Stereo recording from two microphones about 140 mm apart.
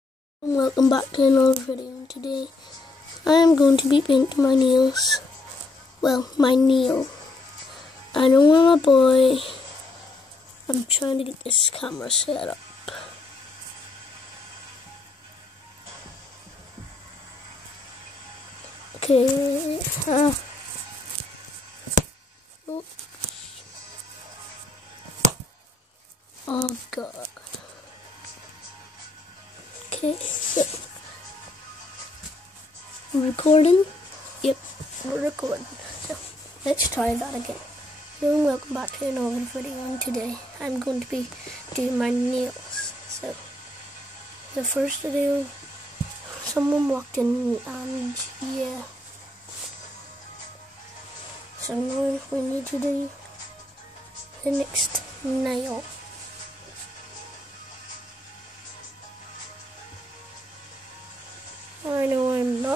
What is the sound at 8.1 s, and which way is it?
Speech, 35° left (ahead or behind).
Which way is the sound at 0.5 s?
25° left (ahead or behind).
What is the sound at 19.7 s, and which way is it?
Speech, 55° left (ahead or behind).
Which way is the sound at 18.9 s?
45° left (ahead or behind).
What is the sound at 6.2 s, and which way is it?
Speech, 30° left (ahead or behind).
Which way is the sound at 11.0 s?
40° left (ahead or behind).